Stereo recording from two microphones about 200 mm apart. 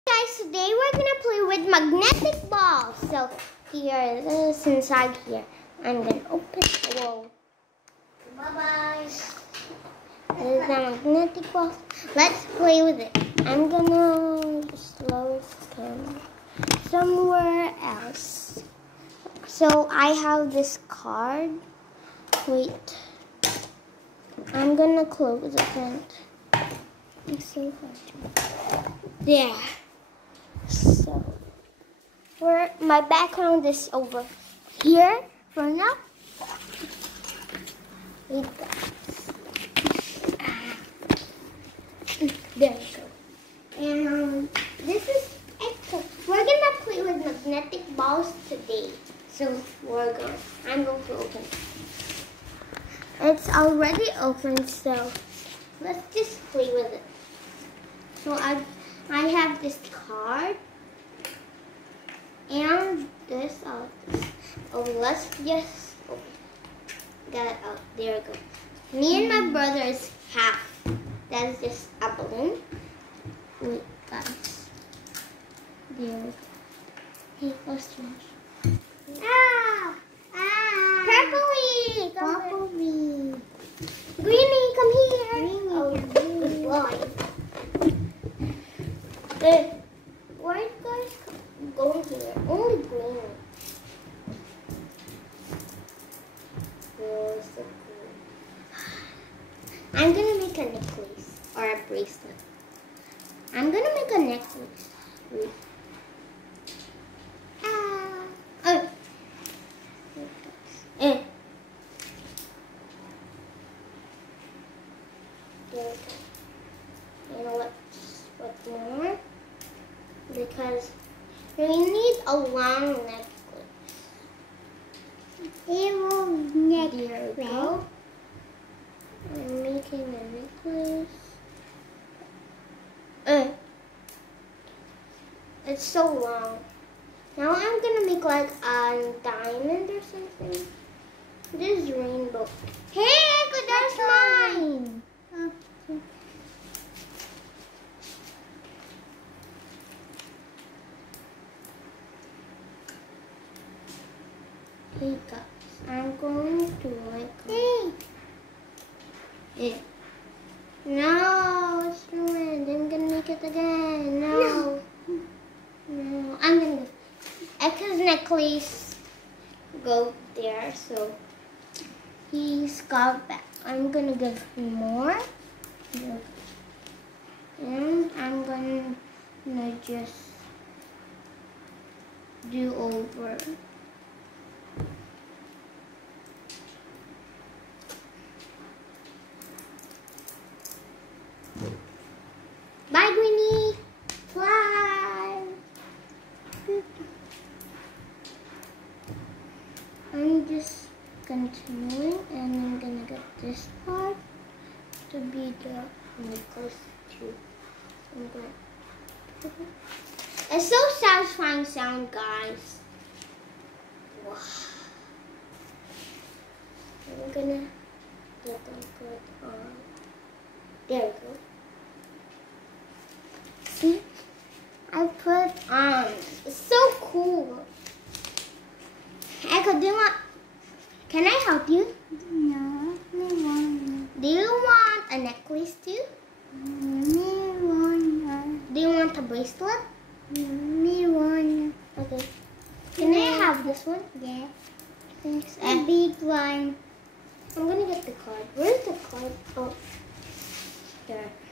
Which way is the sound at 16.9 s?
Centre (ahead or behind).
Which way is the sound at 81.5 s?
5° right (ahead or behind).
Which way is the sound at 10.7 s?
Centre (ahead or behind).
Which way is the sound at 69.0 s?
Centre (ahead or behind).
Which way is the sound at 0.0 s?
5° right (ahead or behind).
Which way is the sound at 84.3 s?
10° right (ahead or behind).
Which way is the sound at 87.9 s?
30° left (ahead or behind).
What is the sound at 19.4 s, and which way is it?
A child's voice, 5° right (ahead or behind).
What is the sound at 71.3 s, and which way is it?
A child's voice, centre (ahead or behind).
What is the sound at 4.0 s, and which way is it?
A child's voice, 5° right (ahead or behind).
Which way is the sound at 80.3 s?
5° left (ahead or behind).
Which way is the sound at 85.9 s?
5° left (ahead or behind).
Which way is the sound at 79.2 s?
Centre (ahead or behind).